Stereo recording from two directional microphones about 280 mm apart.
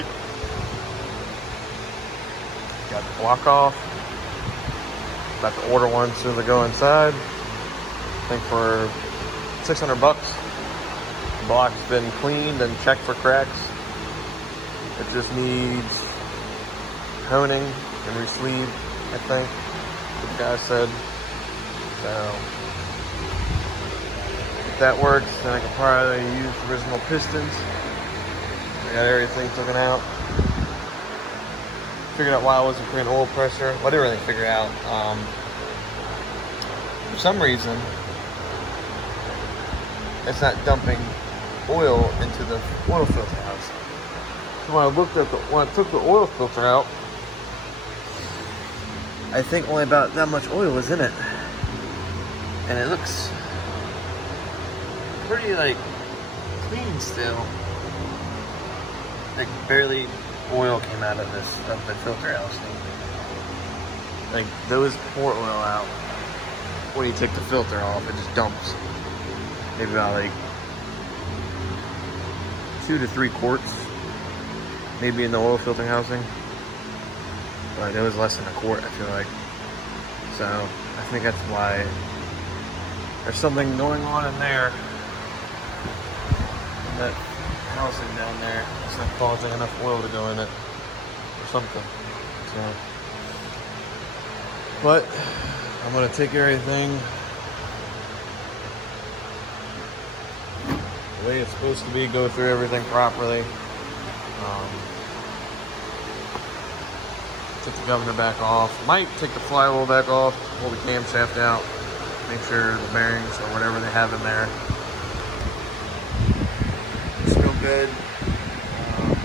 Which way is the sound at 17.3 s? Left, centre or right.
Centre.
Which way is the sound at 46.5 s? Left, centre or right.
Centre.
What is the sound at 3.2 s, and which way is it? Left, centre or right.
Speech, centre.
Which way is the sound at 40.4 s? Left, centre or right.
Centre.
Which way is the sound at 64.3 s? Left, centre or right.
Centre.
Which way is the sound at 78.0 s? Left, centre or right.
Centre.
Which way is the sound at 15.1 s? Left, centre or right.
Centre.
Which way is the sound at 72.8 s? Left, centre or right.
Centre.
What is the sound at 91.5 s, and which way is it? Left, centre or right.
Speech, left.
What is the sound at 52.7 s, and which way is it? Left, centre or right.
Speech, centre.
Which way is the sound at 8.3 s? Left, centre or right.
Centre.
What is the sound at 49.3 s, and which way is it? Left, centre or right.
Speech, centre.